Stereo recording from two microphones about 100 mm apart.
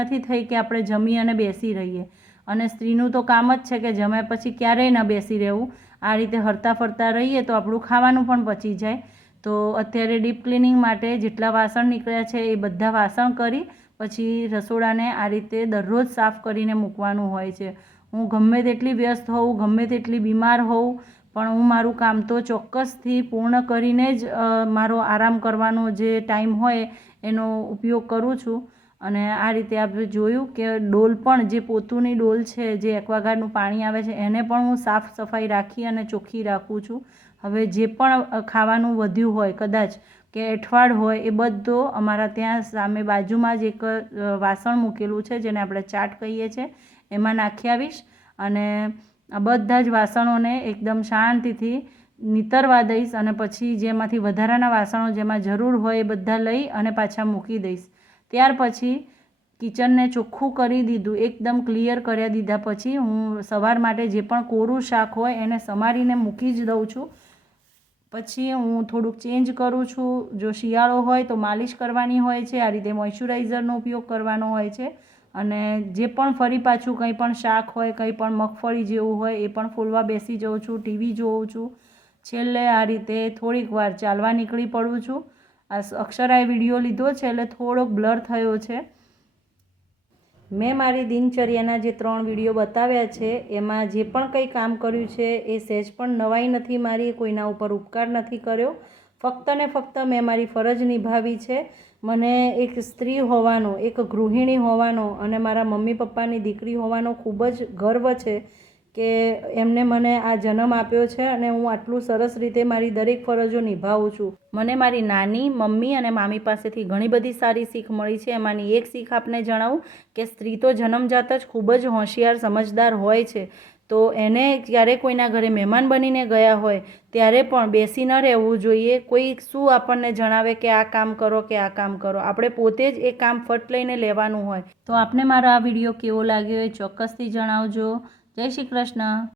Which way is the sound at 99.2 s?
30° right (ahead or behind).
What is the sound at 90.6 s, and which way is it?
Speech, 30° right (ahead or behind).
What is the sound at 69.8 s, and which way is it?
Speech, 30° right (ahead or behind).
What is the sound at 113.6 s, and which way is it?
A woman's voice, 30° right (ahead or behind).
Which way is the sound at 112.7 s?
30° right (ahead or behind).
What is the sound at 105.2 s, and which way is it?
A woman's voice, 35° right (ahead or behind).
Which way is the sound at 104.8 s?
65° right (ahead or behind).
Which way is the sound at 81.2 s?
35° right (ahead or behind).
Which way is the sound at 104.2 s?
45° right (ahead or behind).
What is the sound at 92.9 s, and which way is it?
A woman's voice, 30° right (ahead or behind).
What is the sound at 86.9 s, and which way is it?
Speech, 20° right (ahead or behind).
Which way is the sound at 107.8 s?
40° right (ahead or behind).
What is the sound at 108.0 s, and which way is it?
A woman's voice, 25° right (ahead or behind).